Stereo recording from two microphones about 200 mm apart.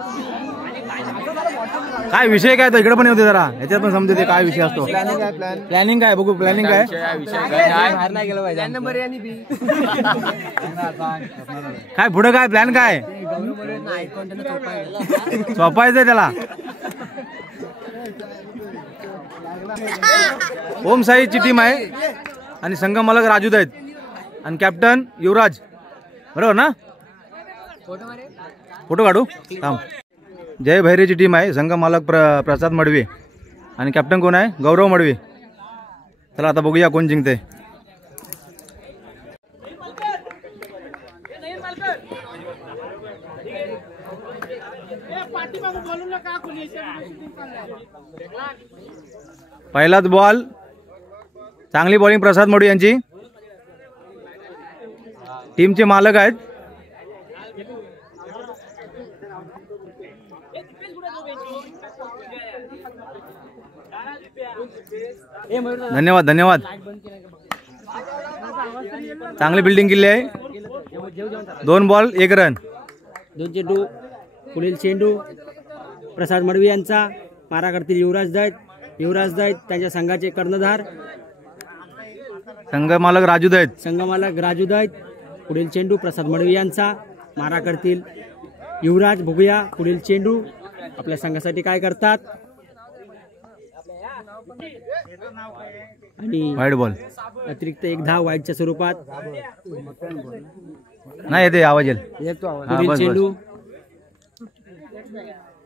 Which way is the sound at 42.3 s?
Centre (ahead or behind).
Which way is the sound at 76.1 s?
40° left (ahead or behind).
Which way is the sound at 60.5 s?
30° left (ahead or behind).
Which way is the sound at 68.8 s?
25° left (ahead or behind).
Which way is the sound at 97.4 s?
40° left (ahead or behind).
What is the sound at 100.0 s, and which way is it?
Speech, centre (ahead or behind).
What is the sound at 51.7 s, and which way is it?
A man's voice, centre (ahead or behind).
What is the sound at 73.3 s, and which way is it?
Speech, 30° left (ahead or behind).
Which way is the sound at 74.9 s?
45° left (ahead or behind).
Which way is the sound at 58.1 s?
Centre (ahead or behind).